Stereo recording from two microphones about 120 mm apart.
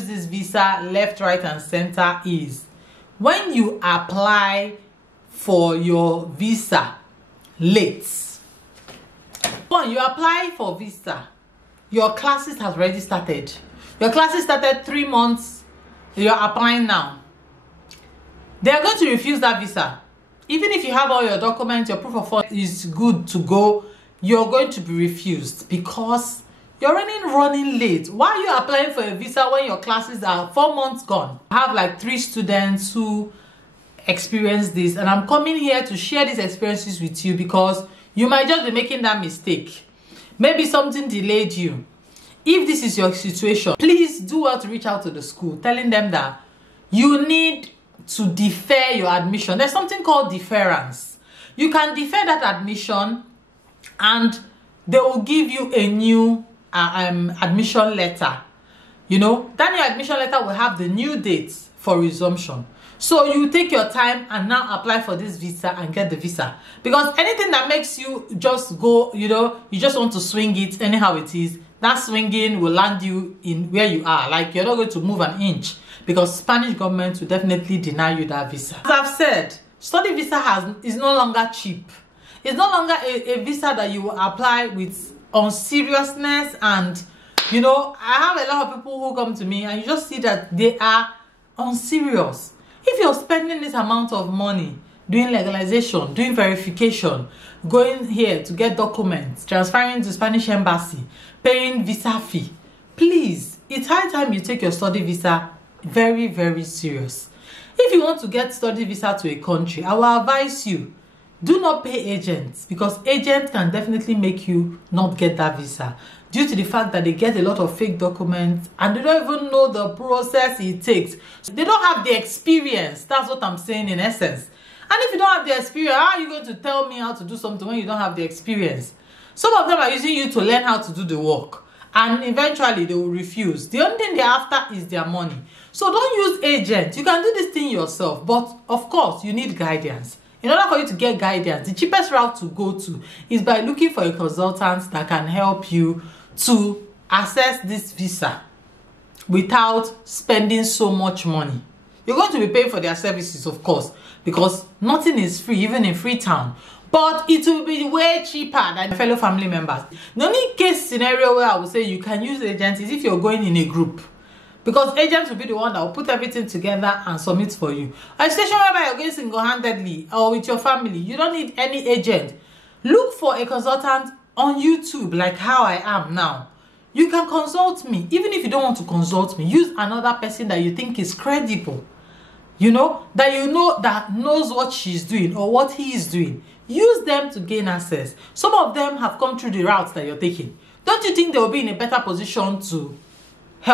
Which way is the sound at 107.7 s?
Centre (ahead or behind).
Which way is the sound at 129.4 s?
5° left (ahead or behind).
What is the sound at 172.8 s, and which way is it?
A woman's voice, centre (ahead or behind).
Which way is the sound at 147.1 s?
Centre (ahead or behind).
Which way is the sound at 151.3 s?
5° left (ahead or behind).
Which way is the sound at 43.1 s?
Centre (ahead or behind).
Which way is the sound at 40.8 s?
Centre (ahead or behind).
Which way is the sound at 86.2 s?
Centre (ahead or behind).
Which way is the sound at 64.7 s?
Centre (ahead or behind).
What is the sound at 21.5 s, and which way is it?
Speech, 5° left (ahead or behind).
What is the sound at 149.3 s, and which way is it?
Speech, centre (ahead or behind).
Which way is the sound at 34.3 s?
5° left (ahead or behind).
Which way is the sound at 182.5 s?
Centre (ahead or behind).